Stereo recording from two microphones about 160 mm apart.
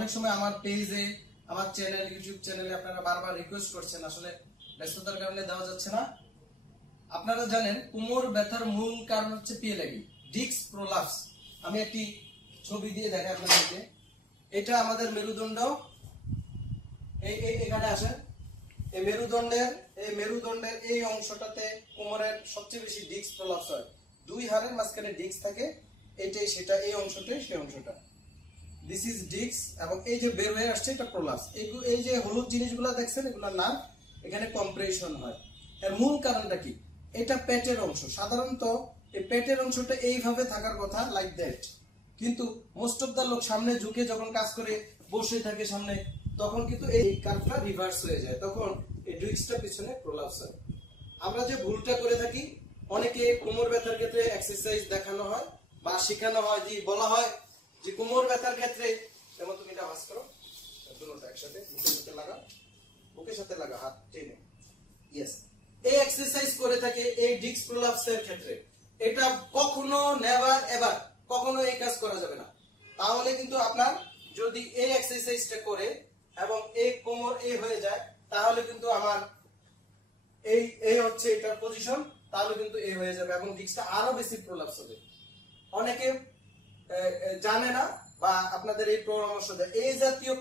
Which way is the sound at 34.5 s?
15° left (ahead or behind).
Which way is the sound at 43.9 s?
Centre (ahead or behind).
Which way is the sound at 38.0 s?
15° left (ahead or behind).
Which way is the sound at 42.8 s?
20° left (ahead or behind).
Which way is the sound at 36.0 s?
15° left (ahead or behind).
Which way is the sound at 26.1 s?
20° left (ahead or behind).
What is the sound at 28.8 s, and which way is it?
Speech, 15° left (ahead or behind).